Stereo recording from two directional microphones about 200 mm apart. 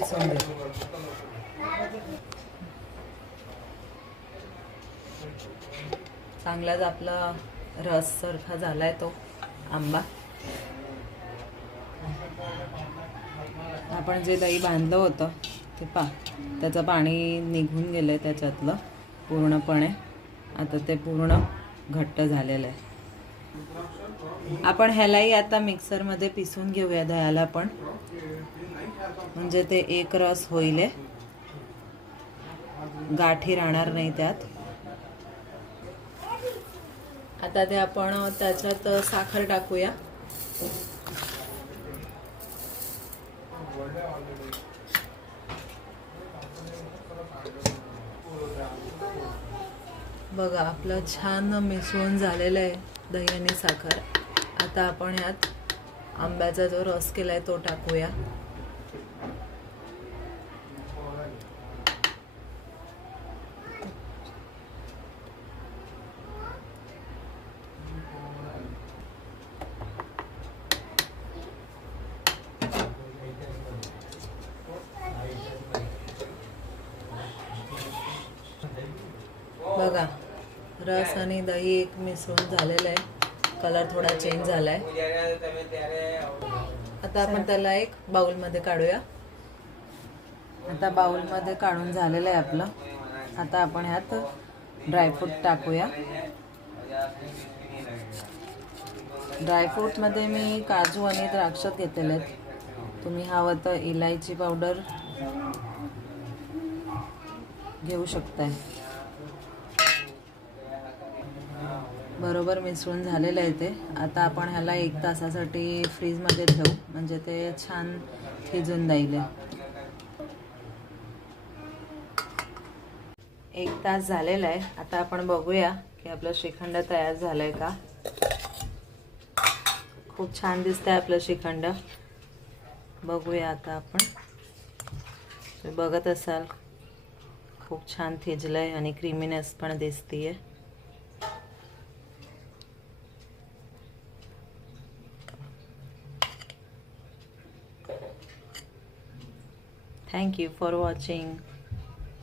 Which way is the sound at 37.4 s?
35° left (ahead or behind).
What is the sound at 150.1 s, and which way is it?
A woman's voice, 5° right (ahead or behind).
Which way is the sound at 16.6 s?
20° left (ahead or behind).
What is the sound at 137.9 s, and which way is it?
A woman's voice, centre (ahead or behind).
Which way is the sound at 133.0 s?
Centre (ahead or behind).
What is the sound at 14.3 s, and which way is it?
Speech, 20° left (ahead or behind).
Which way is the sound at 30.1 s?
25° left (ahead or behind).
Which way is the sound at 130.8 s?
5° right (ahead or behind).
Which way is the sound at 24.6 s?
25° left (ahead or behind).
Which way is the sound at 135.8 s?
Centre (ahead or behind).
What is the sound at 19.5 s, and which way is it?
Speech, 20° left (ahead or behind).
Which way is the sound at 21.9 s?
25° left (ahead or behind).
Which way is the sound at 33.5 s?
25° left (ahead or behind).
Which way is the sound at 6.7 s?
40° left (ahead or behind).